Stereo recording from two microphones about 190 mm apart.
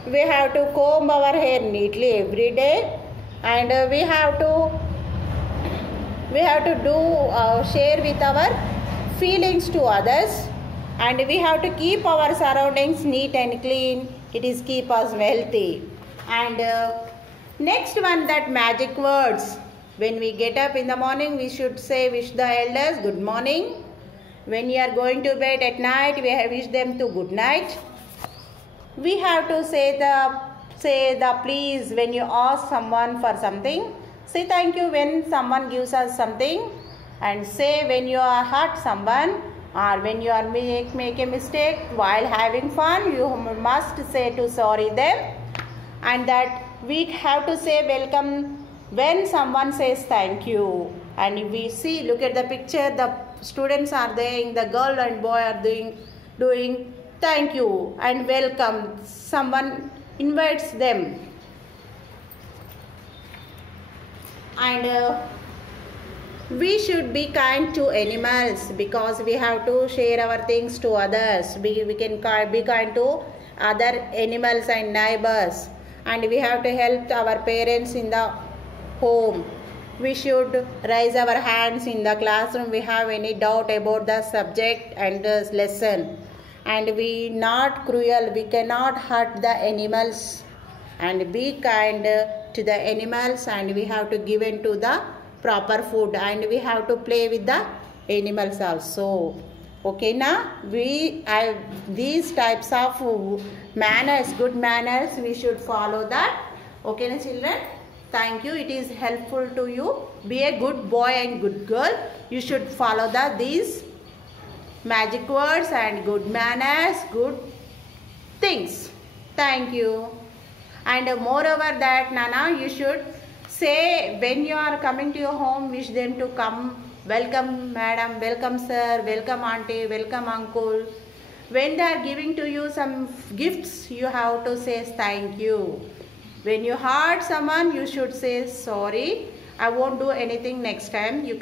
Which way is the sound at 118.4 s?
Centre (ahead or behind).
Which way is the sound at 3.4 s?
Centre (ahead or behind).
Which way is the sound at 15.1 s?
Centre (ahead or behind).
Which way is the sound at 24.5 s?
Centre (ahead or behind).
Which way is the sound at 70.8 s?
5° left (ahead or behind).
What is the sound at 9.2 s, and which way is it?
A woman's voice, centre (ahead or behind).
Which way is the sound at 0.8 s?
45° right (ahead or behind).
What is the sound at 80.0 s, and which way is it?
A woman's voice, centre (ahead or behind).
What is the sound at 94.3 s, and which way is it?
A woman's voice, centre (ahead or behind).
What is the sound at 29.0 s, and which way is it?
A woman's voice, centre (ahead or behind).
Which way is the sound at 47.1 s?
Centre (ahead or behind).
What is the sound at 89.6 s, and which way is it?
Speech, 25° right (ahead or behind).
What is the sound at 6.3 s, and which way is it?
A woman's voice, 25° left (ahead or behind).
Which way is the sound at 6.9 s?
Centre (ahead or behind).